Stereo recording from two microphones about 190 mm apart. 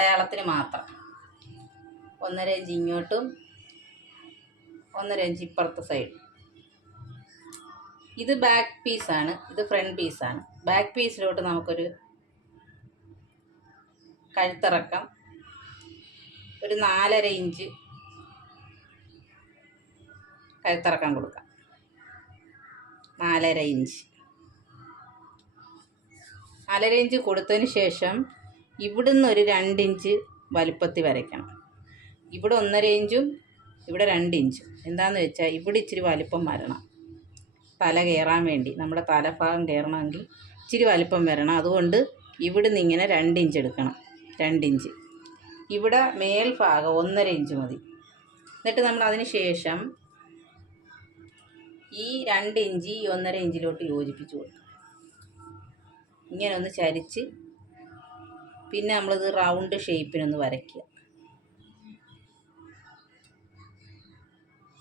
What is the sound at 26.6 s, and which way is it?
Speech, 40° right (ahead or behind).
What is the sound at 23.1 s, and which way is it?
Speech, 40° right (ahead or behind).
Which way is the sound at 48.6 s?
40° right (ahead or behind).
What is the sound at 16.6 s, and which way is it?
A woman's voice, 35° right (ahead or behind).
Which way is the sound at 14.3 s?
35° right (ahead or behind).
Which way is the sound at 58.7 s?
40° right (ahead or behind).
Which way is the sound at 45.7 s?
40° right (ahead or behind).